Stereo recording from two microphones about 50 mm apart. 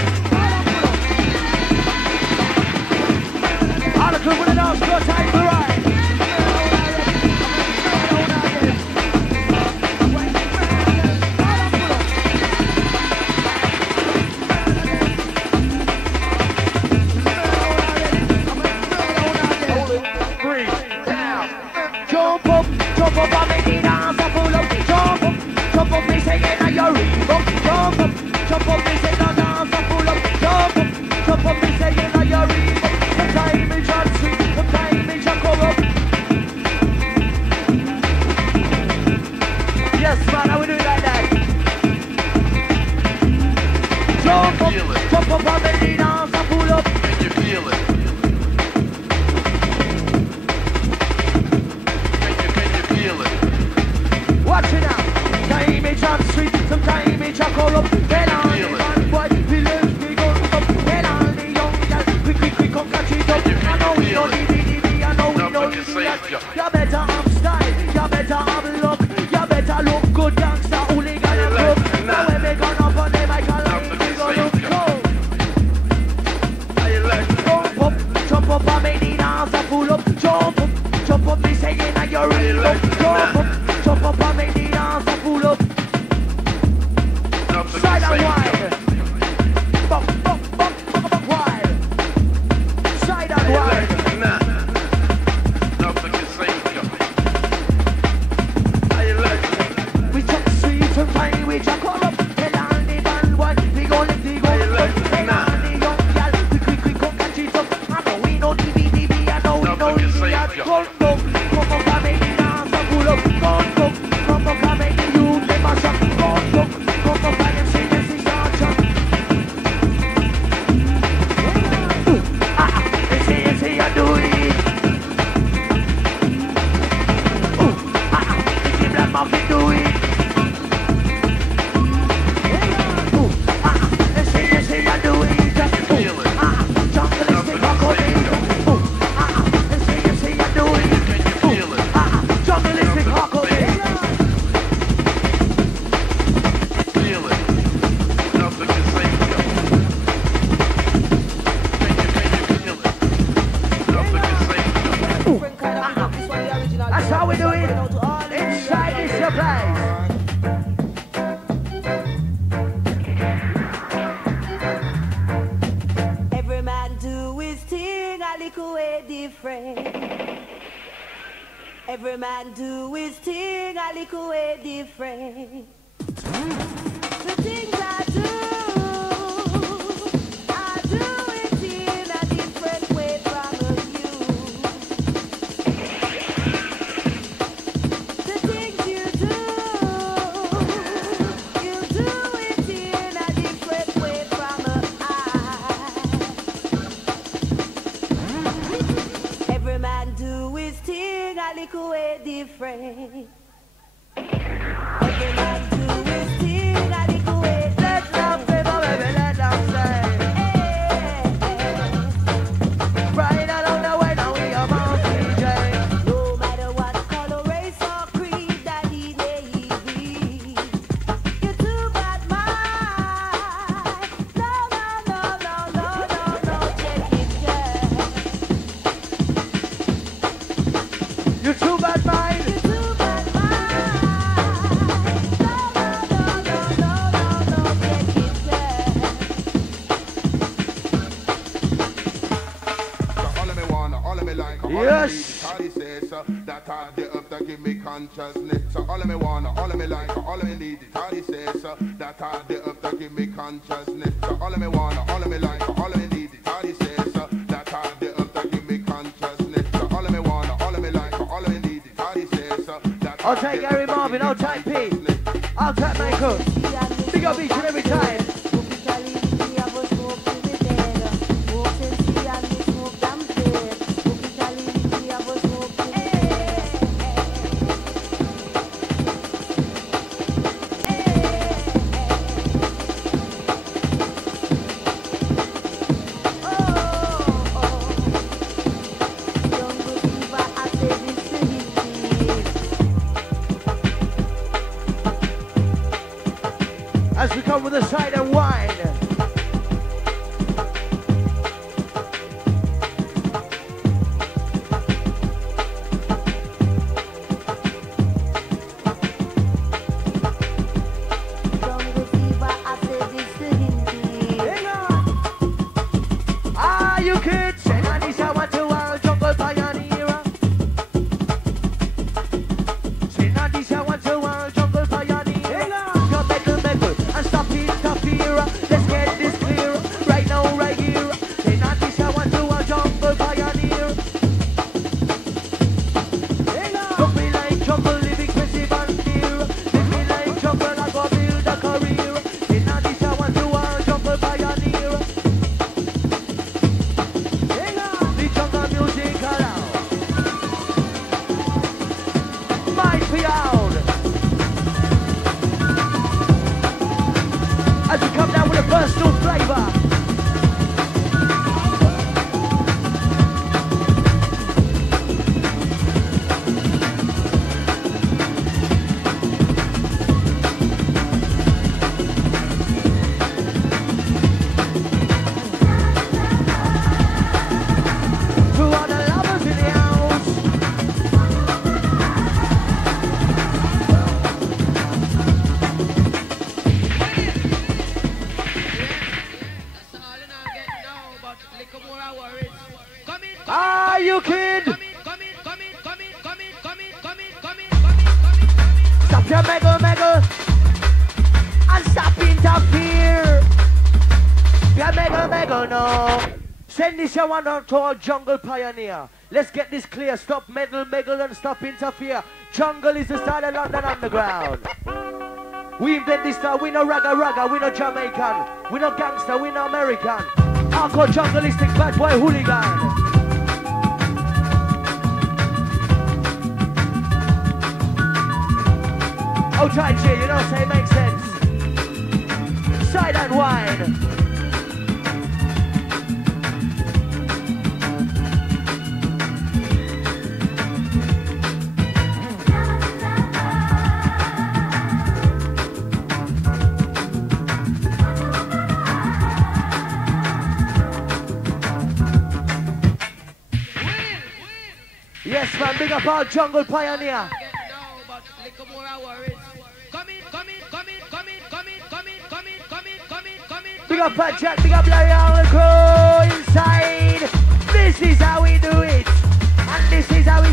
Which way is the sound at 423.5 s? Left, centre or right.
Right.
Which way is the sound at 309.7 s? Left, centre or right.
Right.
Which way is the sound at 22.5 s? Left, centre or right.
Centre.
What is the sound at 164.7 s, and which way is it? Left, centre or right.
Music, right.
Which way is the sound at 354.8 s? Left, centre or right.
Right.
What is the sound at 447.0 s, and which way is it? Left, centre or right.
Music, right.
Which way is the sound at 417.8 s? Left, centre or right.
Centre.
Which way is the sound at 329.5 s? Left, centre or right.
Right.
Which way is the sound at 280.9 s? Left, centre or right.
Right.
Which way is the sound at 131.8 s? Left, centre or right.
Right.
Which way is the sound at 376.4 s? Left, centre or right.
Right.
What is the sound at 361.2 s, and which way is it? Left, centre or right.
Music, right.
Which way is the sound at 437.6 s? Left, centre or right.
Right.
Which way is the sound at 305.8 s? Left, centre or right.
Right.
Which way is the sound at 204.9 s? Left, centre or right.
Right.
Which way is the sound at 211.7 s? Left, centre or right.
Right.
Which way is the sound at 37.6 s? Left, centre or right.
Right.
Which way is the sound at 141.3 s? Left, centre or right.
Right.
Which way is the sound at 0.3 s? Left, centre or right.
Right.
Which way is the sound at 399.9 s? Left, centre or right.
Right.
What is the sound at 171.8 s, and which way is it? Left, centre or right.
Music, right.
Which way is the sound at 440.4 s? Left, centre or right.
Right.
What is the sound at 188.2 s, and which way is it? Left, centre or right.
Music, right.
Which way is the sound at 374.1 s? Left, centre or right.
Right.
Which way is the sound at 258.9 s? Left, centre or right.
Right.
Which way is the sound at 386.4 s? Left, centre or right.
Right.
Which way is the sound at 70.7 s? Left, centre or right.
Right.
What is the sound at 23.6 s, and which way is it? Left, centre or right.
Music, right.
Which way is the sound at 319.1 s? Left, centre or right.
Right.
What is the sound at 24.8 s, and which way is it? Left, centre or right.
Music, centre.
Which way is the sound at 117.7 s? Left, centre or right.
Right.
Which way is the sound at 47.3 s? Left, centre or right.
Right.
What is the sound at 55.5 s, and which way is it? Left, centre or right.
Music, centre.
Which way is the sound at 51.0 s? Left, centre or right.
Right.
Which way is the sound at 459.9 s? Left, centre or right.
Right.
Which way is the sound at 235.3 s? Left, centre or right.
Right.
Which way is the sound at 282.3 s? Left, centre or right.
Right.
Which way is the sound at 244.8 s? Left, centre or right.
Right.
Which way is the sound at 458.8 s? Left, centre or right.
Right.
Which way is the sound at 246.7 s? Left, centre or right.
Right.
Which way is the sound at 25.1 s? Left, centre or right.
Right.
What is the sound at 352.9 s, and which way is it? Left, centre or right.
Music, right.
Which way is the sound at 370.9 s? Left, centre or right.
Right.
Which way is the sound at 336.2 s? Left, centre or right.
Right.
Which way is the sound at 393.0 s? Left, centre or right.
Right.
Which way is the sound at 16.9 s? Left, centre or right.
Centre.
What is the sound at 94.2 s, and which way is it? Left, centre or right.
Music, right.